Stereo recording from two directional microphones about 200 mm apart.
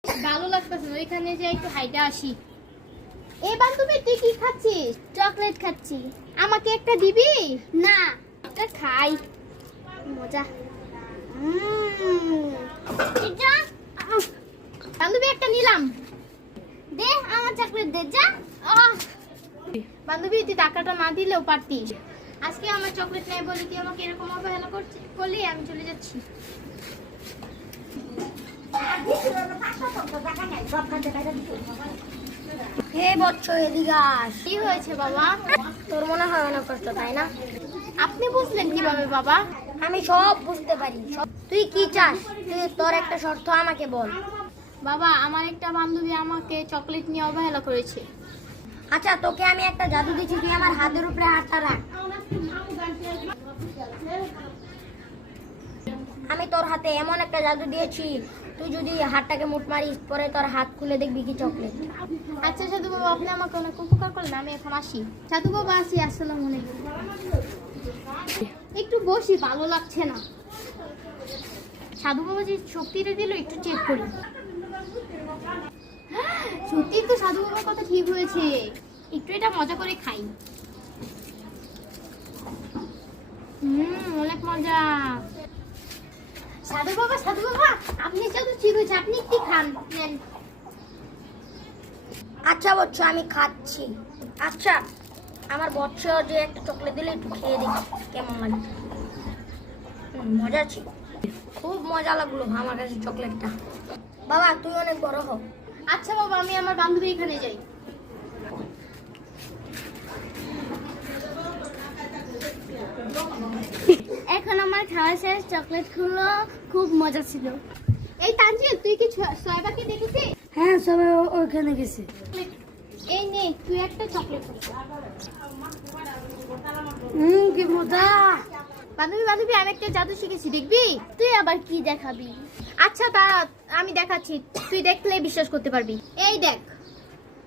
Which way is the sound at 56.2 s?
10° right (ahead or behind).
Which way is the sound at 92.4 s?
15° right (ahead or behind).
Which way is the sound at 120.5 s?
5° right (ahead or behind).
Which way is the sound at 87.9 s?
20° right (ahead or behind).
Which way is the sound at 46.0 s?
15° right (ahead or behind).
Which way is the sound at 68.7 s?
15° right (ahead or behind).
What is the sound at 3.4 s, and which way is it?
A child's voice, 20° right (ahead or behind).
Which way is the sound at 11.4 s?
15° right (ahead or behind).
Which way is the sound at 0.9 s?
5° right (ahead or behind).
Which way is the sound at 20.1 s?
15° right (ahead or behind).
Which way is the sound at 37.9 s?
15° right (ahead or behind).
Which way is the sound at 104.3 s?
15° right (ahead or behind).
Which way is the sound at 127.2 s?
15° right (ahead or behind).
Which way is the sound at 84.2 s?
5° right (ahead or behind).